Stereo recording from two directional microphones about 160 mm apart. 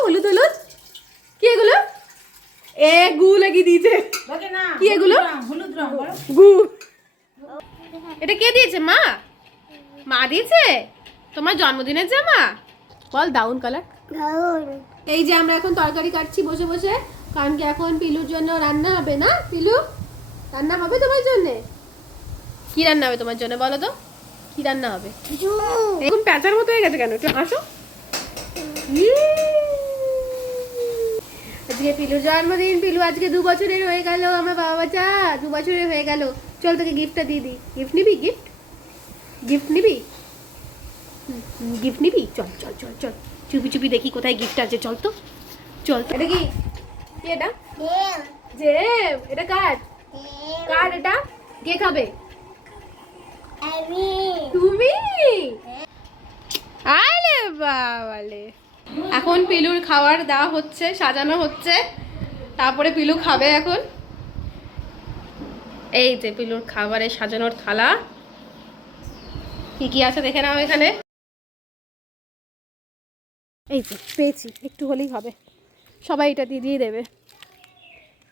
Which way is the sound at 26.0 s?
5° right (ahead or behind).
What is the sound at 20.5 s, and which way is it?
Speech, 20° right (ahead or behind).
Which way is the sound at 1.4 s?
5° right (ahead or behind).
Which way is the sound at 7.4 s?
35° right (ahead or behind).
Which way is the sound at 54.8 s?
10° left (ahead or behind).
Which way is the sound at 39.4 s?
15° right (ahead or behind).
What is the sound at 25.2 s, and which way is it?
Speech, 30° right (ahead or behind).